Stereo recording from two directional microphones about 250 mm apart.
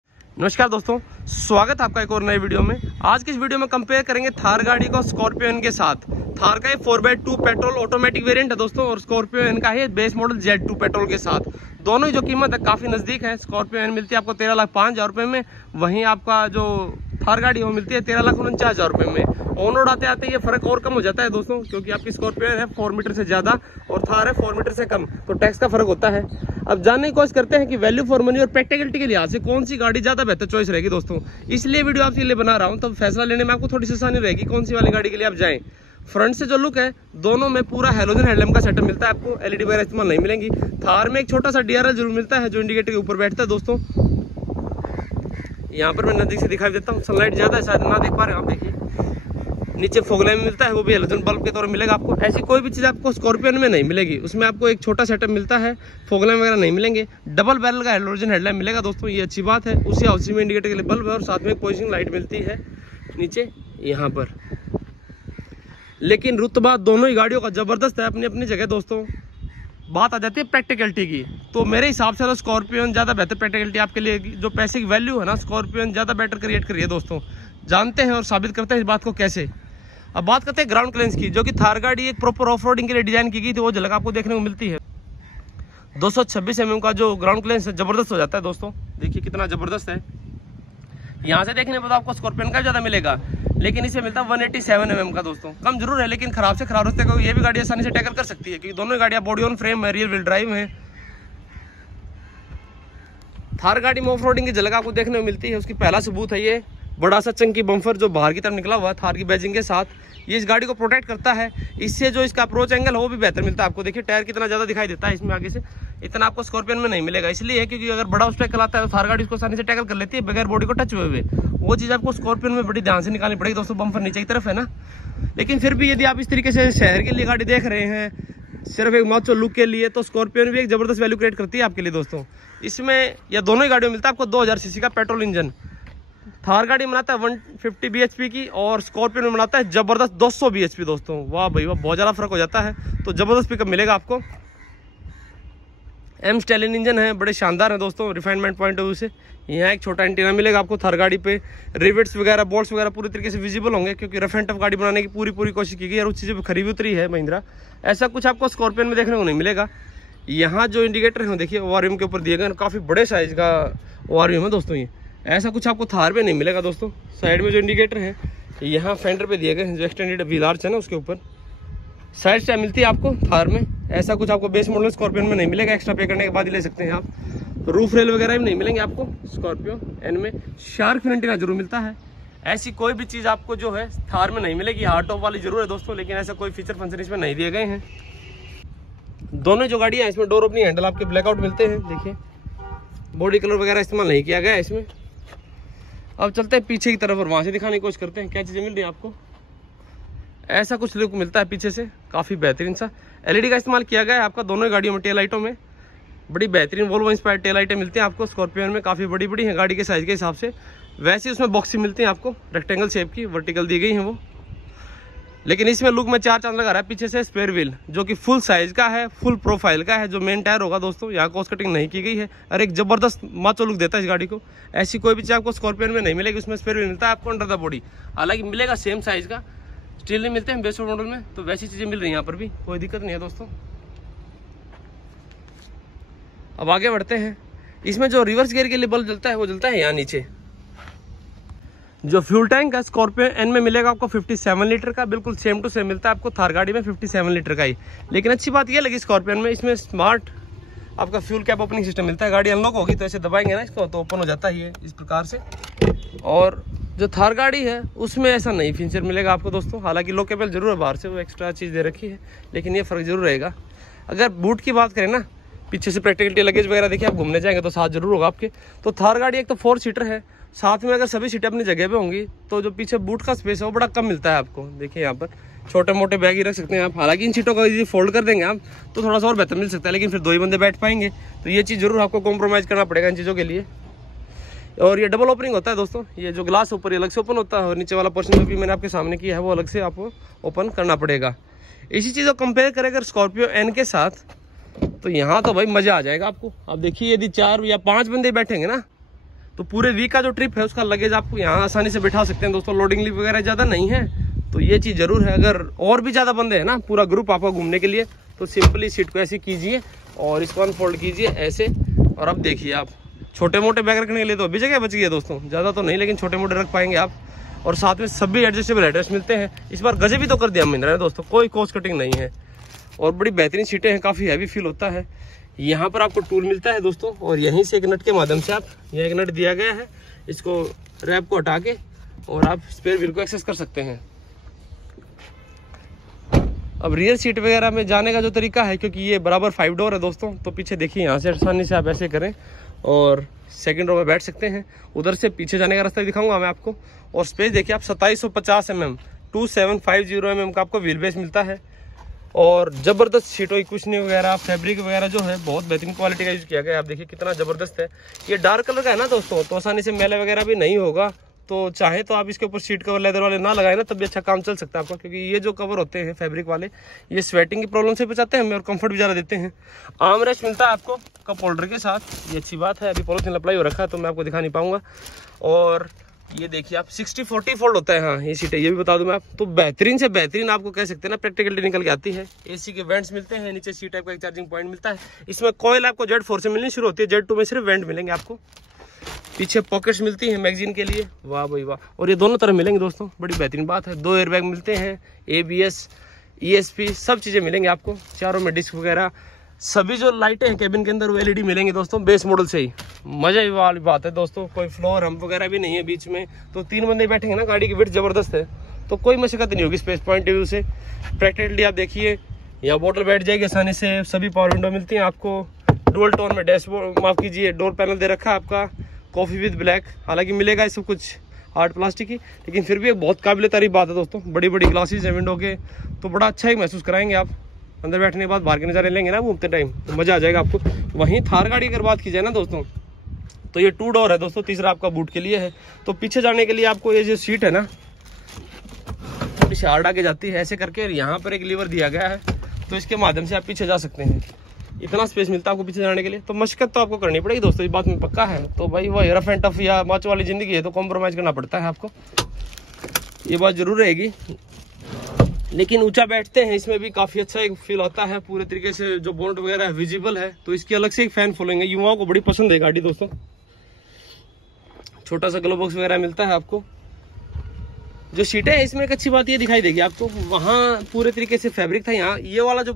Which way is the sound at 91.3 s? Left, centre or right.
Centre.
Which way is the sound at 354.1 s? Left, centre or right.
Centre.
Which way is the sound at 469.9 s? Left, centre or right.
Centre.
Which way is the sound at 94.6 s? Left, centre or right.
Centre.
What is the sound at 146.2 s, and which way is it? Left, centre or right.
Speech, centre.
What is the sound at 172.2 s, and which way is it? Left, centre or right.
Speech, centre.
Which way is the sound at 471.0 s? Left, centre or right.
Centre.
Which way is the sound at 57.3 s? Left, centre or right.
Centre.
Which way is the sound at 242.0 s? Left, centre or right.
Centre.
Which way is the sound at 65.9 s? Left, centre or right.
Centre.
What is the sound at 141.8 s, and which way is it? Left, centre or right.
Speech, centre.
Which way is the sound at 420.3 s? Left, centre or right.
Centre.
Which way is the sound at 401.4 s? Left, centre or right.
Centre.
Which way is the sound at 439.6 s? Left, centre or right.
Right.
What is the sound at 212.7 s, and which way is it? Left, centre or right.
Speech, centre.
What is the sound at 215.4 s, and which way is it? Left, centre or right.
A man's voice, centre.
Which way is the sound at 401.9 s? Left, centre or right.
Centre.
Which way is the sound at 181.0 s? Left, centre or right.
Centre.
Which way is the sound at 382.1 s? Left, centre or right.
Centre.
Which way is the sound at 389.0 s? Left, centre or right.
Centre.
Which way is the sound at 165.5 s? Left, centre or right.
Centre.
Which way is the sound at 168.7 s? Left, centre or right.
Centre.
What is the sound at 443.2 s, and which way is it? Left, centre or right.
A man's voice, centre.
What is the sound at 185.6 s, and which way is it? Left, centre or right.
Speech, centre.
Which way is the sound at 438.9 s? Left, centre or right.
Centre.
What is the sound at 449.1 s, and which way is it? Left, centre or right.
A man's voice, centre.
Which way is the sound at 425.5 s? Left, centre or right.
Centre.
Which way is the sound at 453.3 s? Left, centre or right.
Centre.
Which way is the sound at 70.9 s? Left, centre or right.
Centre.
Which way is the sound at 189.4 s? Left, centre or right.
Centre.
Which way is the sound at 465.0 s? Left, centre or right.
Centre.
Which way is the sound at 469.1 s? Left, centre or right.
Right.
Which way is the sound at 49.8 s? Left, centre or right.
Centre.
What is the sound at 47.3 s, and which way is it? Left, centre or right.
Speech, centre.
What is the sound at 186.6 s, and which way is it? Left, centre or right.
Speech, centre.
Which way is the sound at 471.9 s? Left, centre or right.
Centre.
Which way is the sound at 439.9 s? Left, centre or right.
Centre.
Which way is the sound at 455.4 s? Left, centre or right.
Right.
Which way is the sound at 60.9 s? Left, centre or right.
Centre.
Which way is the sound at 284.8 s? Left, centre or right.
Centre.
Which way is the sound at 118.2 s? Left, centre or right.
Centre.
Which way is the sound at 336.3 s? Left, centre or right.
Centre.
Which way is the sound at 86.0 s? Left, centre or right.
Centre.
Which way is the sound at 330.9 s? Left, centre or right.
Centre.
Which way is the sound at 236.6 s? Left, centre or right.
Centre.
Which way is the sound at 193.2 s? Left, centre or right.
Centre.